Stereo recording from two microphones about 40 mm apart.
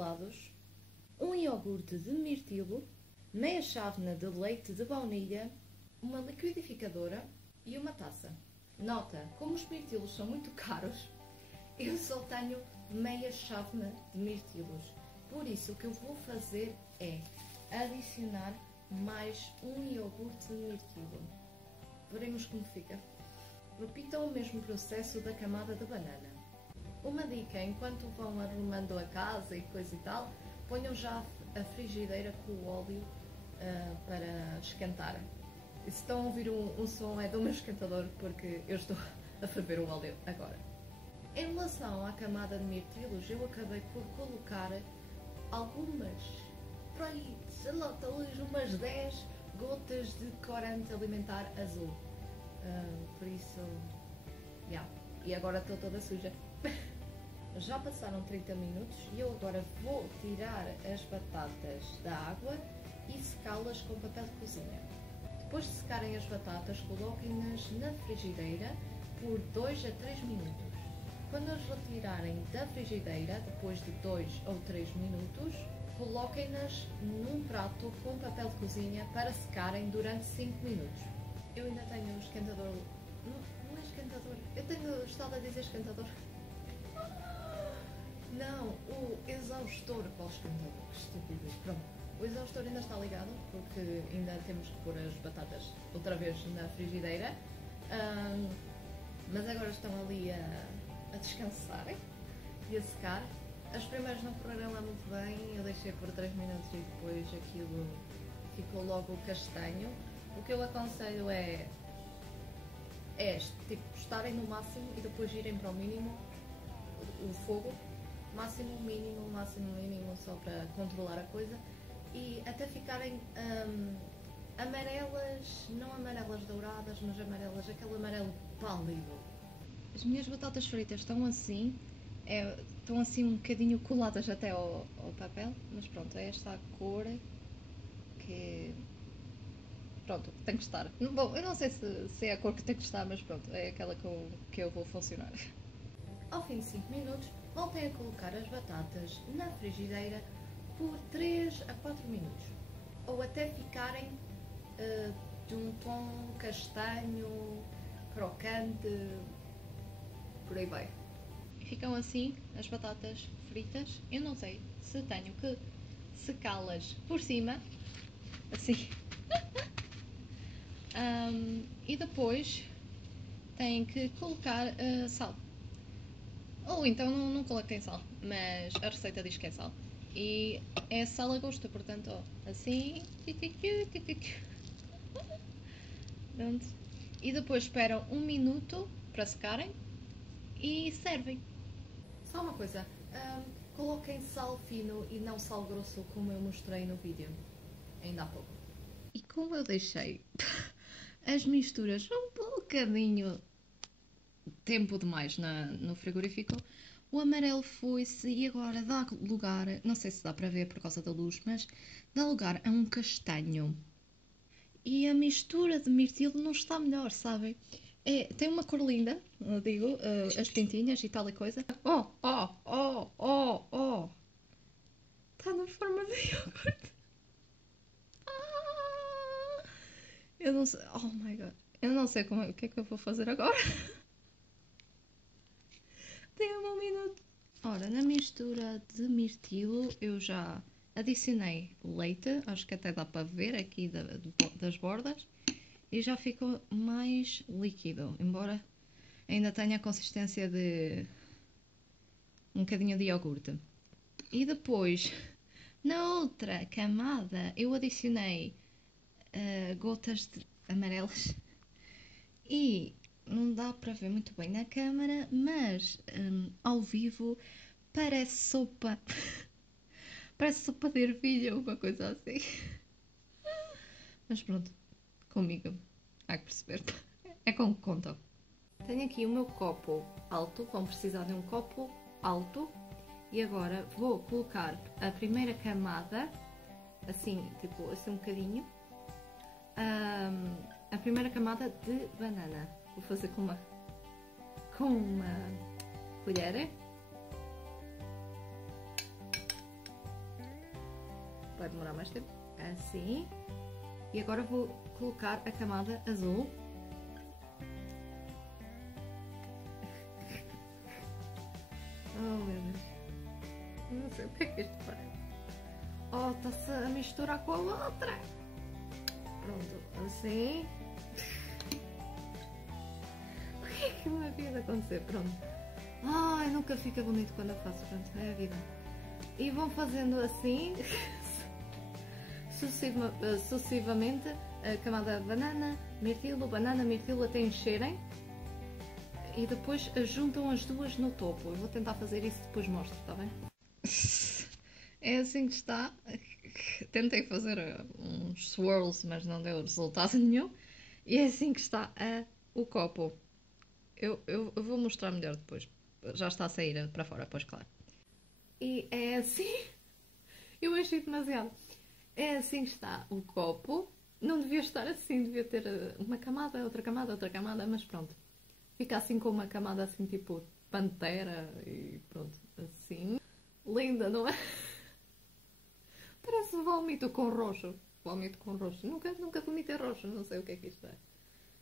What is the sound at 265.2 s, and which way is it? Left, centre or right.
Speech, right.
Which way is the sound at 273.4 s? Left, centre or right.
Right.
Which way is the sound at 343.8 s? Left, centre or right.
Right.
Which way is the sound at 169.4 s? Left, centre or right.
Centre.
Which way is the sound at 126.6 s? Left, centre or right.
Right.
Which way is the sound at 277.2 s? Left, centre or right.
Right.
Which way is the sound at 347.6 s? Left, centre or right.
Centre.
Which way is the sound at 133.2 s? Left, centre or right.
Right.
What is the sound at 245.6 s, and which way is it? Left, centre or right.
Speech, right.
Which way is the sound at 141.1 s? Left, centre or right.
Right.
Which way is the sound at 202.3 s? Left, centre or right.
Right.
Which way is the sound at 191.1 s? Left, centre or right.
Centre.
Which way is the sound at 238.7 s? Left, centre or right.
Right.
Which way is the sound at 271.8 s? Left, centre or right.
Right.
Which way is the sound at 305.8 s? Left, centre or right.
Right.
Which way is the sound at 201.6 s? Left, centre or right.
Right.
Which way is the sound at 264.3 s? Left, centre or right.
Right.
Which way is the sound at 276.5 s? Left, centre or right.
Right.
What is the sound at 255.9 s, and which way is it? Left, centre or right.
Speech, centre.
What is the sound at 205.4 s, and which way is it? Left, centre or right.
Speech, centre.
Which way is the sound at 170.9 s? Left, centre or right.
Centre.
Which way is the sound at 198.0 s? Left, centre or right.
Right.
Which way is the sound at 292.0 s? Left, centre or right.
Right.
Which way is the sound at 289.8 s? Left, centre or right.
Right.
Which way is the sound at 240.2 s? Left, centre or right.
Right.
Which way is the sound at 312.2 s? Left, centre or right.
Right.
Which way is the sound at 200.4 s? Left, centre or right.
Right.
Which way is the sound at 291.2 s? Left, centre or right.
Centre.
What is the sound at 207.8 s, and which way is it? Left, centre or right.
Speech, centre.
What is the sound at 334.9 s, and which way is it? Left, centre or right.
Speech, right.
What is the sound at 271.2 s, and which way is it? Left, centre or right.
Speech, right.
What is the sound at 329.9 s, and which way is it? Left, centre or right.
Speech, right.